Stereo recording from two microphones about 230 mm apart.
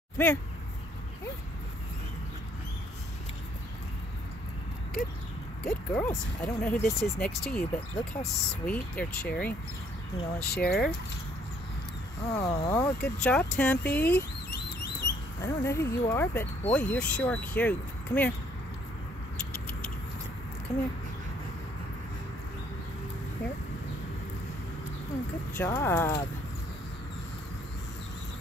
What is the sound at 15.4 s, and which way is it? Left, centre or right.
Speech, centre.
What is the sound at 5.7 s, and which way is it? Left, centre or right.
Speech, centre.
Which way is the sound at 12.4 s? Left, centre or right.
Centre.